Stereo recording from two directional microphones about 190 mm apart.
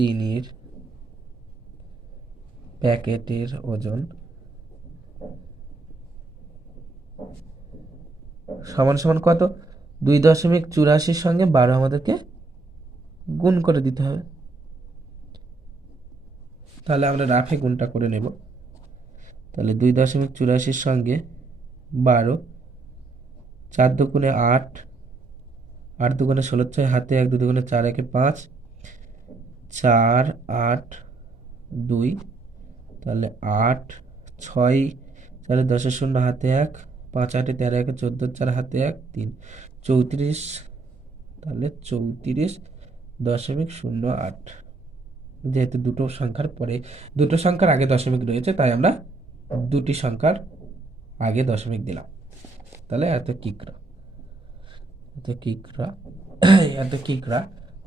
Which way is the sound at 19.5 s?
40° right (ahead or behind).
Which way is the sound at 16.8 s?
35° right (ahead or behind).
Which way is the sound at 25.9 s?
40° right (ahead or behind).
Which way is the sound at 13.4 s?
15° right (ahead or behind).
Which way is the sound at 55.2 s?
25° right (ahead or behind).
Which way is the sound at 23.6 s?
40° right (ahead or behind).